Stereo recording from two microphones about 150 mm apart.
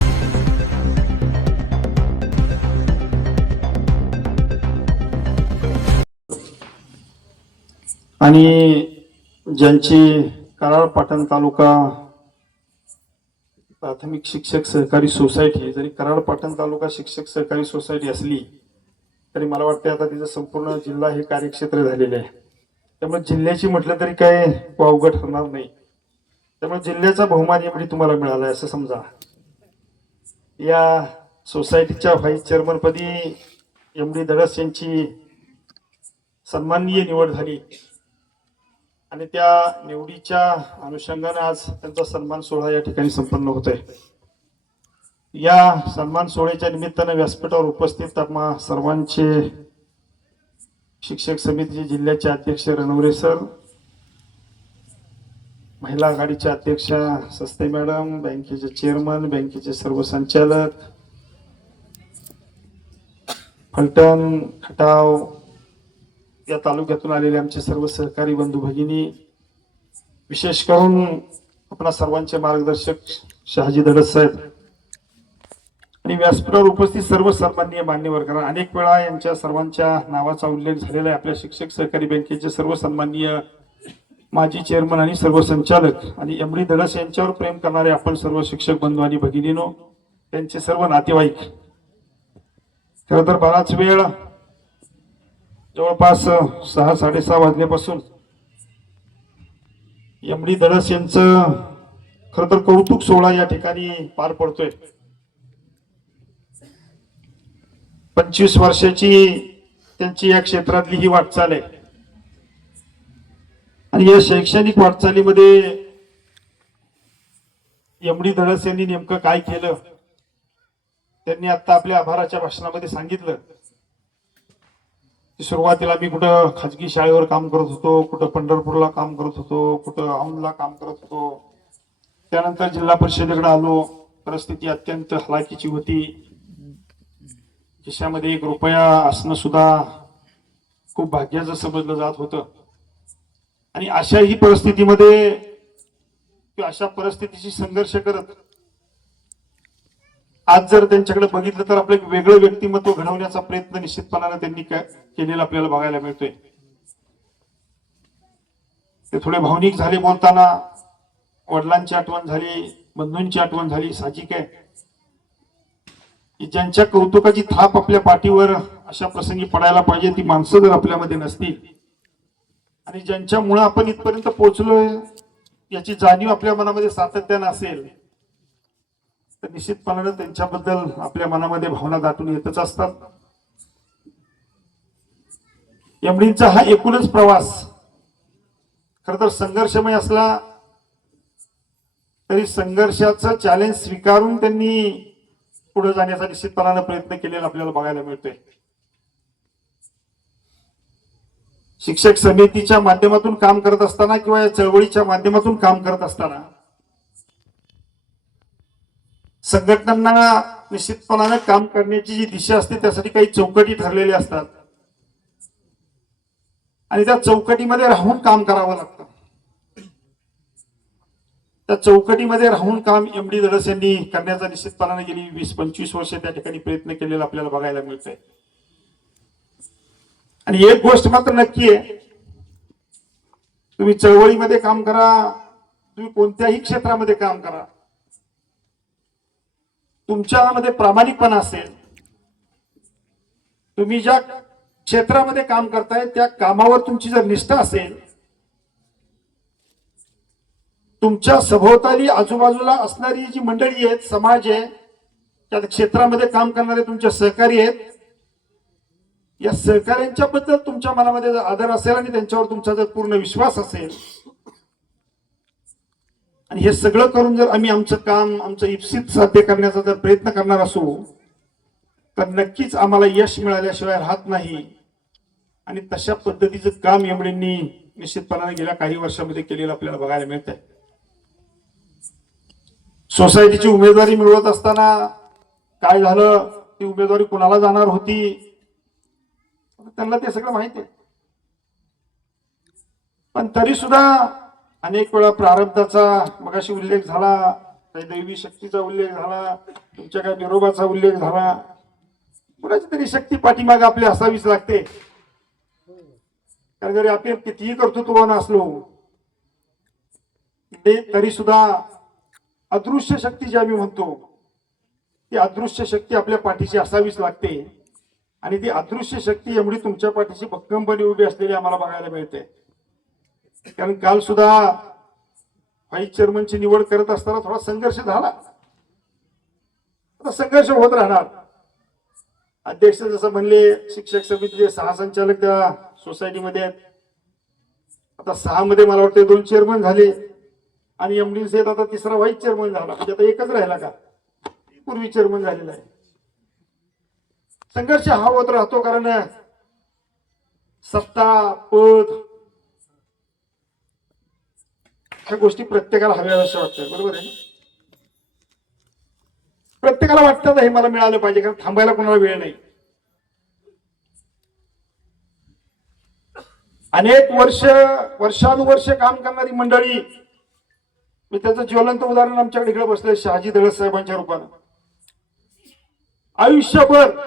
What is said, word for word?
आणि ज्यांची कराड पाटण तालुका प्राथमिक शिक्षक सहकारी सोसायटी, जरी कराड पाटण तालुका शिक्षक सहकारी सोसायटी असली तरी मला वाटते आता तिचं संपूर्ण जिल्हा हे कार्यक्षेत्र झालेले आहे. त्यामुळे जिल्ह्याची म्हटलं तरी काय वावगं ठरणार नाही. त्यामुळे जिल्ह्याचा बहुमान यावेळी तुम्हाला मिळाला असं समजा. या सोसायटीच्या व्हाईस चेअरमनपदी एम डी धडस यांची सन्माननीय निवड झाली आणि त्या निवडीच्या अनुषंगाने आज त्यांचा सन्मान सोहळा या ठिकाणी संपन्न होत आहे. या सन्मान सोहळ्याच्या निमित्तानं व्यासपीठावर उपस्थित आम्हा सर्वांचे शिक्षक समितीचे जिल्ह्याचे अध्यक्ष रणवरे सर, महिला आघाडीच्या अध्यक्षा सस्ते मॅडम, बँकेचे चेअरमन, बँकेचे सर्व संचालक, फलटण, खटाव या तालुक्यातून आलेले आमचे सर्व सहकारी बंधू भगिनी, विशेष करून आपणा सर्वांचे मार्गदर्शक शहाजी धडस साहेब आणि व्यासपीठावर उपस्थित सर्व सन्माननीय मान्यवर. कारण अनेक वेळा यांच्या सर्वांच्या नावाचा उल्लेख झालेला आहे. आपल्या शिक्षक सहकारी बँकेचे सर्व सन्माननीय माजी चेअरमन आणि सर्व संचालक आणि एम डी धडस यांच्यावर प्रेम करणारे आपण सर्व शिक्षक बंधू आणि भगिनीनो, त्यांचे सर्व नातेवाईक. खरं तर बराच वेळ जवळपास सहा साडेसहा वाजल्यापासून एम डी धडस यांचं खरं तर कौतुक सोहळा या ठिकाणी पार पडतोय. पंचवीस वर्षाची त्यांची या क्षेत्रातली ही वाटचाल आहे आणि या शैक्षणिक वाटचालीमध्ये एम डी धडस यांनी नेमकं काय केलं त्यांनी आता आपल्या आभाराच्या भाषणामध्ये सांगितलं. सुरुवातीला मी कुठं खाजगी शाळेवर काम करत होतो, कुठं पंढरपूरला काम करत होतो, कुठं औंधला काम करत होतो, त्यानंतर जिल्हा परिषदेकडे आलो. परिस्थिती अत्यंत हलाखीची होती. खिशामध्ये एक रुपया असणं सुद्धा खूप भाग्याचं समजलं जात होतं आणि अशा ही परिस्थितीमध्ये अशा परिस्थितीशी संघर्ष करत आज जर त्यांच्याकडे बघितलं तर आपलं एक वेगळं व्यक्तिमत्व घडवण्याचा प्रयत्न निश्चितपणाने त्यांनी केलेला आपल्याला बघायला मिळतोय. ते थोडे भावनिक झाले बोलताना. वडिलांची आठवण झाली, बंधूंची आठवण झाली. साहजिक आहे की ज्यांच्या कौतुकाची थाप आपल्या पाठीवर अशा प्रसंगी पडायला पाहिजे ती माणसं जर आपल्यामध्ये नसतील आणि ज्यांच्यामुळे आपण इथपर्यंत पोहोचलोय याची जाणीव आपल्या मनामध्ये सातत्यानं असेल तर निश्चितपणाने त्यांच्याबद्दल आपल्या मनामध्ये भावना दाटून येतच असतात. एमडींचा हा एकूणच प्रवास खरं तर संघर्षमय असला तरी संघर्षाचं चॅलेंज स्वीकारून त्यांनी पुढे जाण्याचा निश्चितपणाने प्रयत्न केलेला आपल्याला बघायला मिळतोय. शिक्षक समितीच्या माध्यमातून काम करत असताना किंवा या चळवळीच्या माध्यमातून काम करत असताना संघटनांना निश्चितपणाने काम करण्याची जी दिशा असते त्यासाठी काही चौकटी ठरलेल्या असतात आणि त्या चौकटीमध्ये राहून काम करावं लागतं. त्या चौकटीमध्ये राहून काम एम डी धडस यांनी करण्याचा निश्चितपणाने गेली वीस पंचवीस वर्ष त्या ठिकाणी प्रयत्न केलेला आपल्याला बघायला मिळतंय. आणि एक गोष्ट मात्र नक्की आहे, तुम्ही चळवळीमध्ये काम करा, तुम्ही कोणत्याही क्षेत्रामध्ये काम करा, तुमच्यामध्ये प्रामाणिकपणा असेल, तुम्ही ज्या क्षेत्रामध्ये काम करताय त्या कामावर तुमची जर निष्ठा असेल, तुमच्या सभोवताली आजूबाजूला असणारी जी मंडळी आहेत, समाज आहे, त्या क्षेत्रामध्ये काम करणारे तुमचे सहकारी आहेत, या सहकार्यांच्या बद्दल तुमच्या मनामध्ये जर आदर असेल आणि त्यांच्यावर तुमचा जर पूर्ण विश्वास असेल आणि हे सगळं करून जर आम्ही आमचं काम आमचं इप्सित साध्य करण्याचा जर प्रयत्न करणार असू तर नक्कीच आम्हाला यश मिळाल्याशिवाय राहत नाही. आणि तशा पद्धतीचं काम एमडींनी निश्चितपणाने गेल्या काही वर्षांमध्ये केलेलं आपल्याला बघायला मिळत आहे. सोसायटीची उमेदवारी मिळवत असताना काय झालं, ती उमेदवारी कोणाला जाणार होती, त्यांना ते सगळं माहिती आहे. पण तरी सुद्धा अनेक वेळा प्रारब्धाचा मगाशी उल्लेख झाला, काही दैवी शक्तीचा उल्लेख झाला, तुमच्या काही बिरोबाचा उल्लेख झाला, कुणाची तरी शक्ती पाठीमागे आपली असावीच लागते. कारण जरी आपण कितीही कर्तृत्ववान असलो तरी सुद्धा अदृश्य शक्ती जी आम्ही म्हणतो ती अदृश्य शक्ती आपल्या पाठीशी असावीच लागते. आणि ती अदृश्य शक्ती एवढी तुमच्या पाठीशी भक्कमपणे उभी असलेली आम्हाला बघायला मिळते. कारण काल सुद्धा व्हाईस चेअरमनची निवड करत असताना थोडा संघर्ष झाला, आता संघर्ष होत राहणार. अध्यक्ष जसं म्हणले, शिक्षक समितीचे सहा संचालक त्या सोसायटीमध्ये आहेत, आता सहा मध्ये मला वाटतं दोन चेअरमन झाले आणि एमडी सेत आता तिसरा व्हाईस चेअरमन झाला, म्हणजे आता एकच राहिला का, पूर्वी चेअरमन झालेला आहे. संघर्ष हा होत राहतो, कारण सत्ता पद ह्या गोष्टी प्रत्येकाला हव्या असं वाटतं, बरोबर आहे. प्रत्येकाला वाटतं हे मला मिळालं पाहिजे, कारण थांबायला कोणाला वेळ नाही. अनेक वर्ष वर्षानुवर्ष काम करणारी मंडळी, मी त्याचं ज्वलंत उदाहरण आमच्याकडे इकडे बसले शहाजी धडस साहेबांच्या रूपानं, आयुष्यभर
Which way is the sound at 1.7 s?
Centre (ahead or behind).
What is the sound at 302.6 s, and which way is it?
Speech, 35° right (ahead or behind).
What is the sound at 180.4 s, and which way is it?
Speech, 20° right (ahead or behind).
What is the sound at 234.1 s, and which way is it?
Speech, 30° right (ahead or behind).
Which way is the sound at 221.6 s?
40° right (ahead or behind).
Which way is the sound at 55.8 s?
30° right (ahead or behind).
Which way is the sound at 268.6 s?
35° right (ahead or behind).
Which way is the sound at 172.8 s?
35° right (ahead or behind).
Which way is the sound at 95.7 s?
40° right (ahead or behind).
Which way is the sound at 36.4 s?
30° right (ahead or behind).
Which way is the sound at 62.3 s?
30° left (ahead or behind).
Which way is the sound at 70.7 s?
35° right (ahead or behind).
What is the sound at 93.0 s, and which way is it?
A man's voice, 40° right (ahead or behind).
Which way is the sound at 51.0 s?
30° right (ahead or behind).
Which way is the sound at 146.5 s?
30° right (ahead or behind).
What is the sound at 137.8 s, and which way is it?
Speech, 30° right (ahead or behind).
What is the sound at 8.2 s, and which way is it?
Speech, 35° right (ahead or behind).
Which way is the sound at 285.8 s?
35° right (ahead or behind).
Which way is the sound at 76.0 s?
40° right (ahead or behind).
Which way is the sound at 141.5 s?
35° right (ahead or behind).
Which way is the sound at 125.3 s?
35° right (ahead or behind).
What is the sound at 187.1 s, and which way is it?
Speech, 25° right (ahead or behind).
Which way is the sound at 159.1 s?
30° right (ahead or behind).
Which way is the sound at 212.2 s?
5° right (ahead or behind).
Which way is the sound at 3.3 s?
Centre (ahead or behind).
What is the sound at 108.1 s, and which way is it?
A man's voice, 40° right (ahead or behind).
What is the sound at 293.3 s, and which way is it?
Speech, 35° right (ahead or behind).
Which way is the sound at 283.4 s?
10° right (ahead or behind).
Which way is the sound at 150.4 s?
30° right (ahead or behind).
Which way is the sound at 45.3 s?
35° right (ahead or behind).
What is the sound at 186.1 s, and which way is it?
Speech, 15° right (ahead or behind).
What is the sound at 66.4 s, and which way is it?
Speech, 30° right (ahead or behind).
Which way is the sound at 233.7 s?
30° right (ahead or behind).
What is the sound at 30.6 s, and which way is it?
A man's voice, 30° right (ahead or behind).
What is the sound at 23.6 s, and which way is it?
Speech, 30° right (ahead or behind).